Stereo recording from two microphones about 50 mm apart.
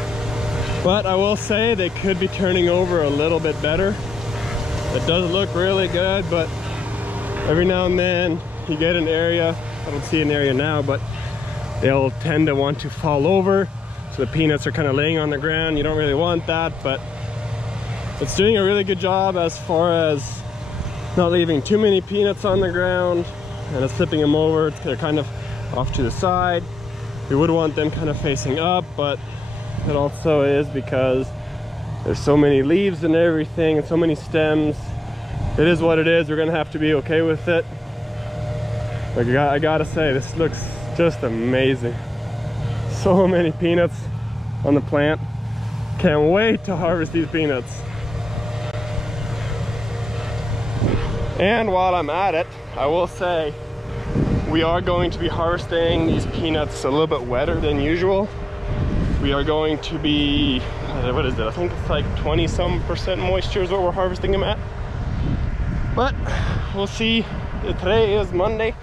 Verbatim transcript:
But I will say they could be turning over a little bit better. It does look really good, but every now and then you get an area, I don't see an area now, but they'll tend to want to fall over. So the peanuts are kind of laying on the ground. You don't really want that, but it's doing a really good job as far as not leaving too many peanuts on the ground, and it's flipping them over. They're kind of off to the side. We would want them kind of facing up, but it also is because there's so many leaves and everything and so many stems. It is what it is. We're gonna have to be okay with it. Like I, got, I gotta say, this looks just amazing. So many peanuts on the plant. Can't wait to harvest these peanuts. And while I'm at it, I will say we are going to be harvesting these peanuts a little bit wetter than usual. We are going to be, what is it? I think it's like twenty some percent moisture is what we're harvesting them at. But we'll see. Today is Monday.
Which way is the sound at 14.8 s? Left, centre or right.
Right.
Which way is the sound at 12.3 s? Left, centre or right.
Right.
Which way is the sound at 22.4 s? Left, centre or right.
Left.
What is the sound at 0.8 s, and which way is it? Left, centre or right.
Speech, right.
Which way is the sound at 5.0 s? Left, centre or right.
Right.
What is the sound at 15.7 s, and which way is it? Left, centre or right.
Speech, right.